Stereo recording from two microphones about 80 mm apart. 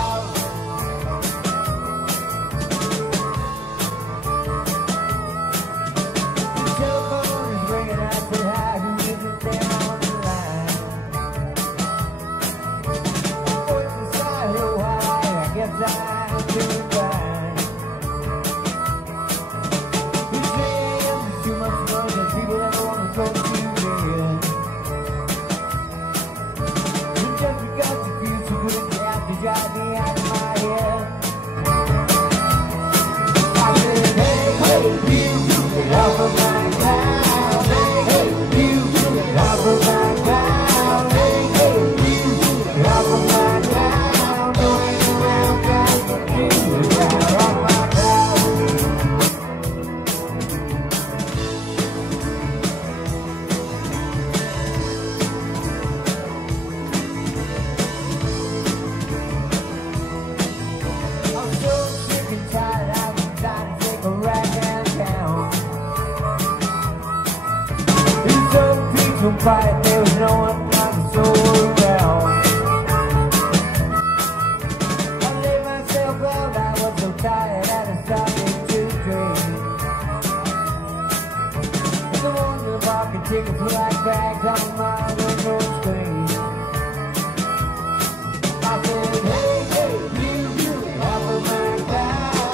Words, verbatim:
So quiet, there was no one like the soul around. I laid myself out, I was so tired, I started to dream. In the morning, the park and tickets were like bags on my window screen. I said, hey, hey, you, you, off of my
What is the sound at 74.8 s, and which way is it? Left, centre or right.
Music, centre.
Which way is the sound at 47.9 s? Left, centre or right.
Right.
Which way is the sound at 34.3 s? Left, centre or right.
Right.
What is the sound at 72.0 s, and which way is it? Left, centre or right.
Music, right.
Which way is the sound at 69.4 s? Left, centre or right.
Right.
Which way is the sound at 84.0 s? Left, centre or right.
Right.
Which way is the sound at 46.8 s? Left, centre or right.
Centre.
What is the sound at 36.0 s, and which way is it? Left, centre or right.
Music, right.